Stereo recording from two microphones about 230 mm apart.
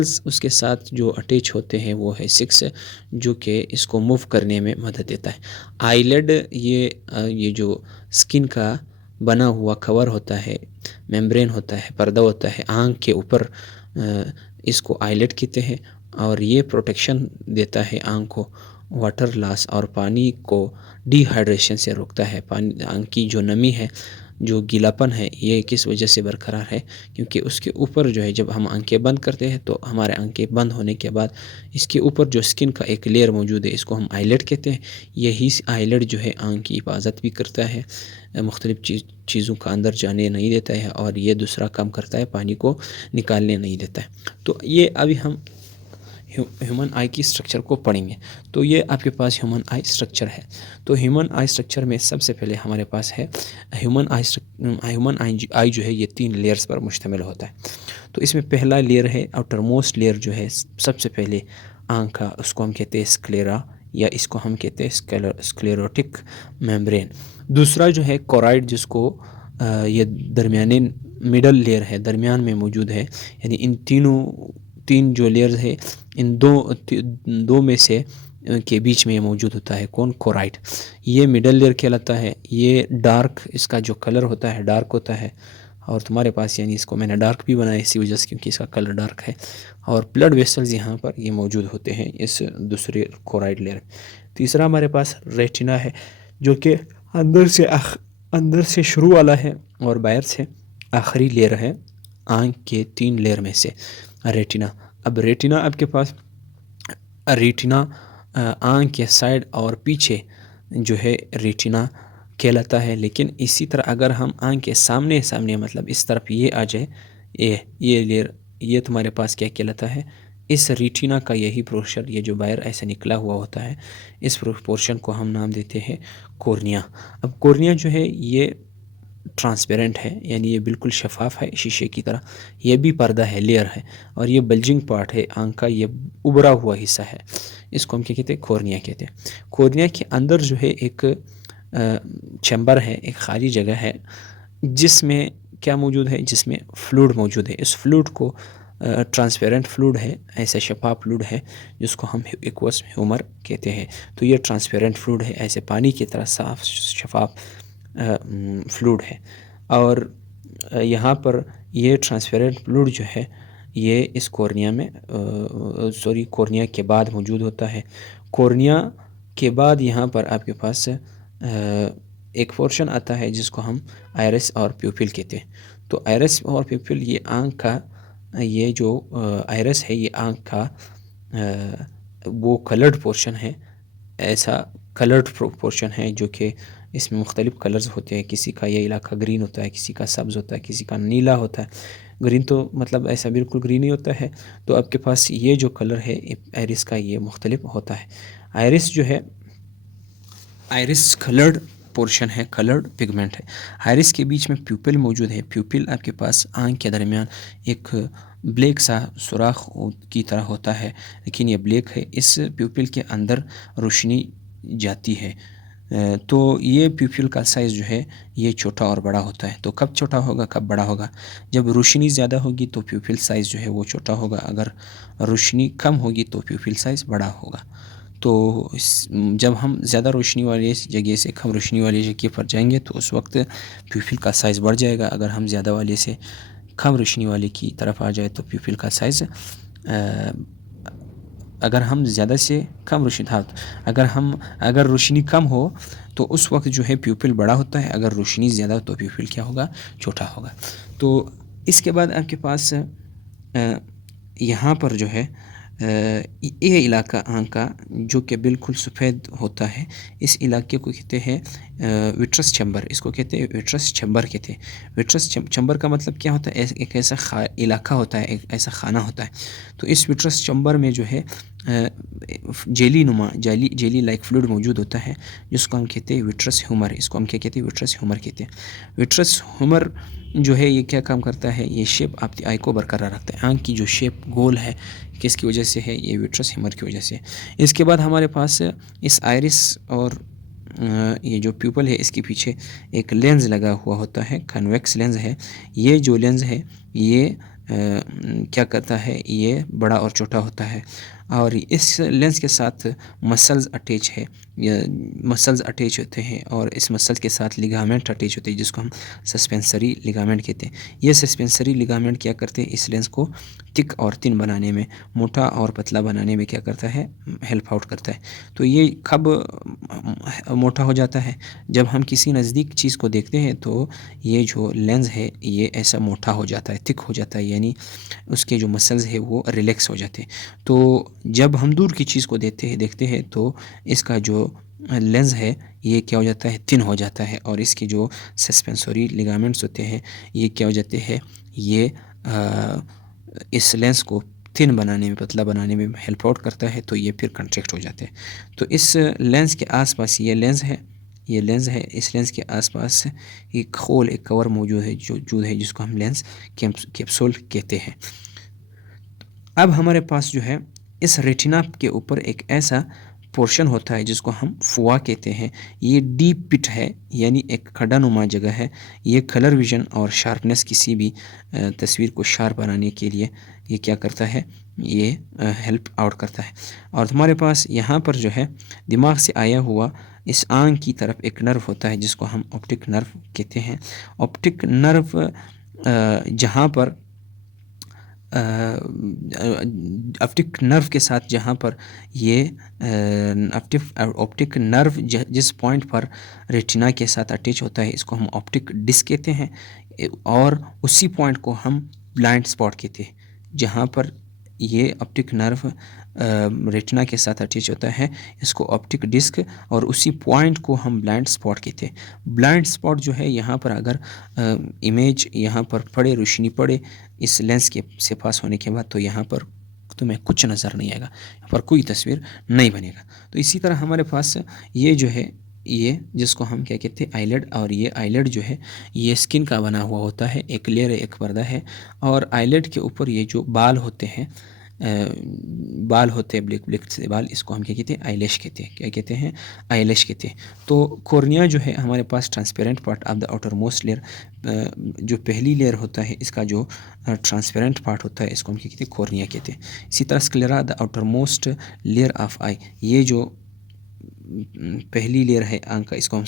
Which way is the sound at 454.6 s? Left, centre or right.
Left.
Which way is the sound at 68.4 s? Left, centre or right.
Left.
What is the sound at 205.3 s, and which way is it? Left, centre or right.
Speech, left.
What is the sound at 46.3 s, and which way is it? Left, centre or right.
A man's voice, left.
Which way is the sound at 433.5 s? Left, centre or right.
Left.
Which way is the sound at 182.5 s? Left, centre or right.
Left.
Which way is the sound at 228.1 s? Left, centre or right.
Left.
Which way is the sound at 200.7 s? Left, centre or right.
Left.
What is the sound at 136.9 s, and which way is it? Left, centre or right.
Speech, left.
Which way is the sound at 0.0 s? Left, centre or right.
Left.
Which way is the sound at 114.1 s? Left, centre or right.
Left.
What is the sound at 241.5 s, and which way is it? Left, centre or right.
Speech, left.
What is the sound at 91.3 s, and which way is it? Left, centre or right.
Speech, left.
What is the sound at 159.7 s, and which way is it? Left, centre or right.
Speech, left.